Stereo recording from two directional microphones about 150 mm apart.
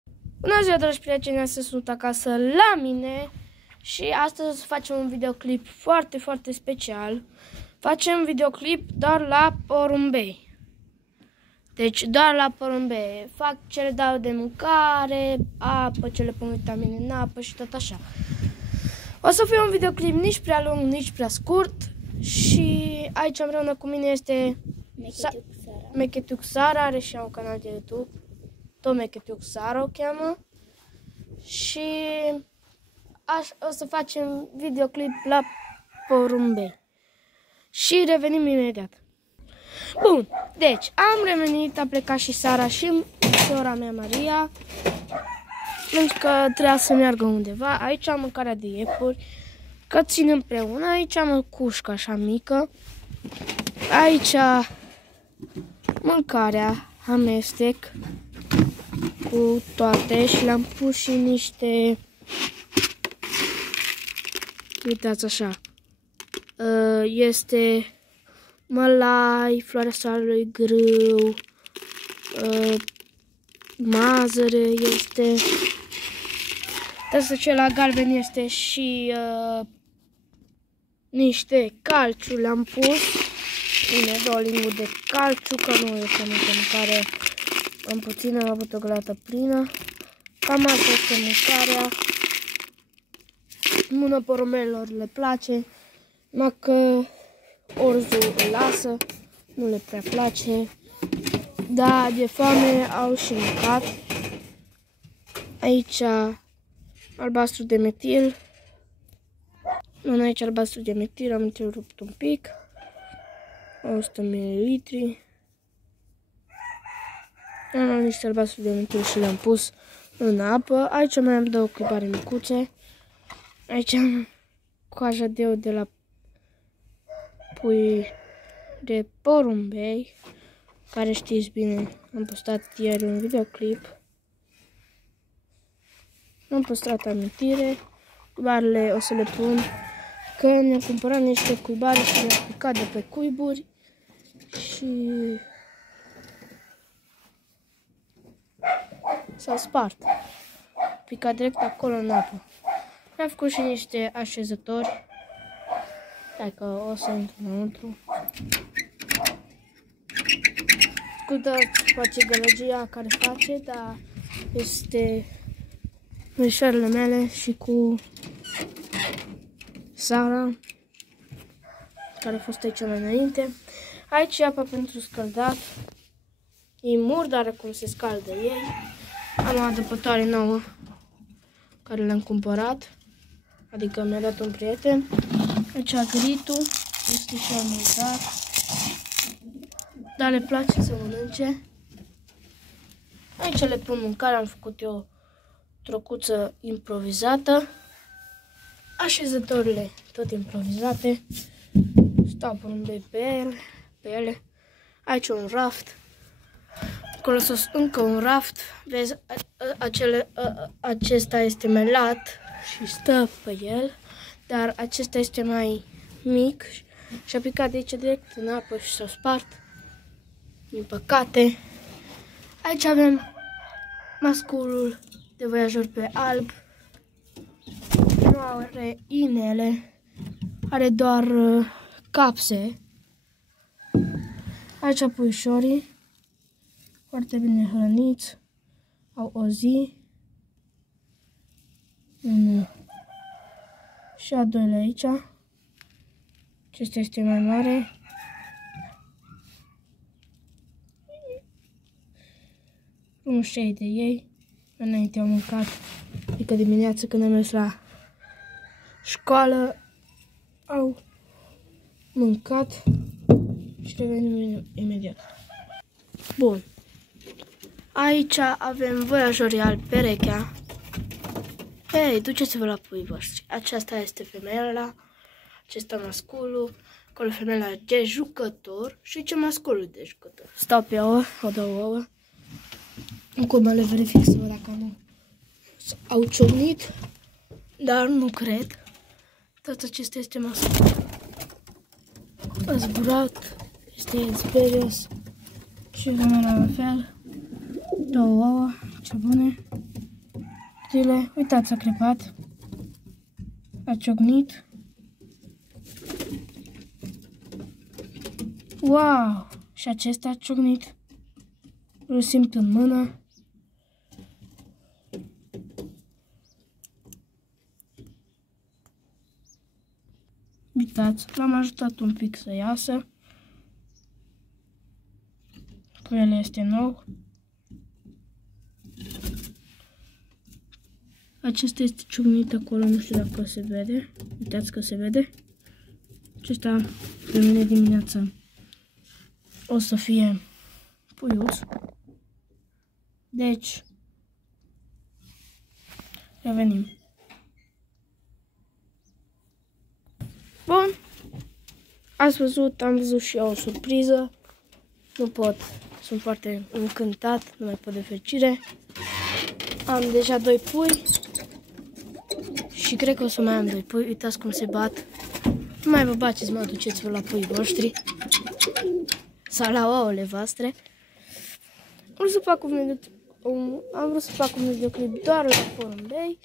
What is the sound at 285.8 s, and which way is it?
A woman's voice, 65° right (ahead or behind).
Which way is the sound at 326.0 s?
5° right (ahead or behind).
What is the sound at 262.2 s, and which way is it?
A woman's voice, 35° right (ahead or behind).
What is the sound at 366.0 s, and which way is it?
A woman's voice, 30° right (ahead or behind).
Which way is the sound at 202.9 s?
20° right (ahead or behind).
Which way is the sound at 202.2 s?
Centre (ahead or behind).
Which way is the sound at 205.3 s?
20° right (ahead or behind).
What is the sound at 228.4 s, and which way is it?
Speech, 10° left (ahead or behind).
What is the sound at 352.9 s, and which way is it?
Speech, 20° right (ahead or behind).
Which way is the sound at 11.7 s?
5° right (ahead or behind).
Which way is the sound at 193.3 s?
25° right (ahead or behind).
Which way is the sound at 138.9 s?
25° right (ahead or behind).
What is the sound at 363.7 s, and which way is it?
Speech, 15° right (ahead or behind).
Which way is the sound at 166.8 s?
10° left (ahead or behind).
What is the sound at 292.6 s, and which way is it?
Speech, 30° right (ahead or behind).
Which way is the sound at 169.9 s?
20° right (ahead or behind).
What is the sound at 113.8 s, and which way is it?
Speech, 10° left (ahead or behind).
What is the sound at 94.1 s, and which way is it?
Speech, 25° right (ahead or behind).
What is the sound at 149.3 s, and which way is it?
Speech, centre (ahead or behind).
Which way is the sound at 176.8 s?
5° right (ahead or behind).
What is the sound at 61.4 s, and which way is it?
Female singing, 50° right (ahead or behind).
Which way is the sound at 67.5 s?
30° right (ahead or behind).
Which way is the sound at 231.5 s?
35° right (ahead or behind).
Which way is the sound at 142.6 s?
20° right (ahead or behind).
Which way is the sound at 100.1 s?
35° right (ahead or behind).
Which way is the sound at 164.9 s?
90° right.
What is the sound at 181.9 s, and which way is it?
A woman's voice, centre (ahead or behind).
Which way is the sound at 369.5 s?
35° right (ahead or behind).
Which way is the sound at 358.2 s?
30° right (ahead or behind).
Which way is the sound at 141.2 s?
40° right (ahead or behind).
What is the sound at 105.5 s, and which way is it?
Speech, centre (ahead or behind).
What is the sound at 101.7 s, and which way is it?
Speech, 5° right (ahead or behind).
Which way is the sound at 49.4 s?
15° right (ahead or behind).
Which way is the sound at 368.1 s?
90° right.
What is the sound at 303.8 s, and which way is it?
Speech, 5° right (ahead or behind).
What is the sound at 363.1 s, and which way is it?
Speech, 50° right (ahead or behind).